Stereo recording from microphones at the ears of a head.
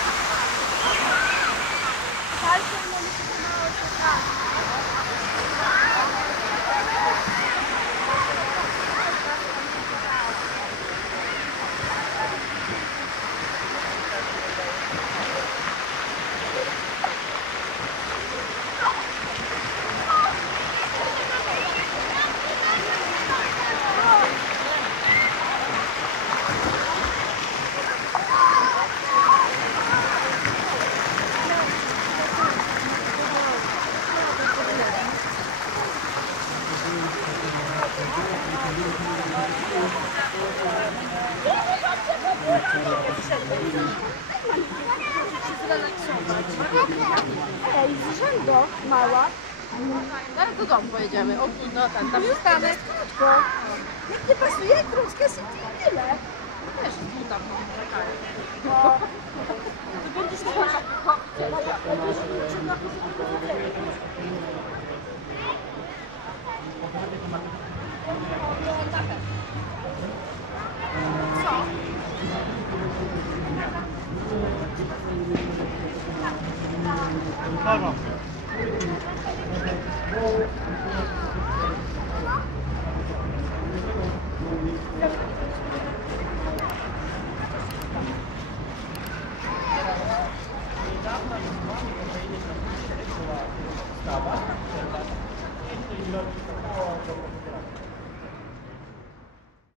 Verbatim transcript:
Ej, z rzędu, mała. Zaraz do domu pojedziemy. O, no tam, tam przystanek. Jak nie pasuje, Królewska City i tyle. Też tu tam czekają. No. Ty będziesz teraz. Co? Dobra.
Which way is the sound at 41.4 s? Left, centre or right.
Right.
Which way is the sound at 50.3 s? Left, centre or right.
Left.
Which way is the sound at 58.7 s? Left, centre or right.
Left.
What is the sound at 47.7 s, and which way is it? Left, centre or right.
Speech, left.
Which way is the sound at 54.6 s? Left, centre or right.
Left.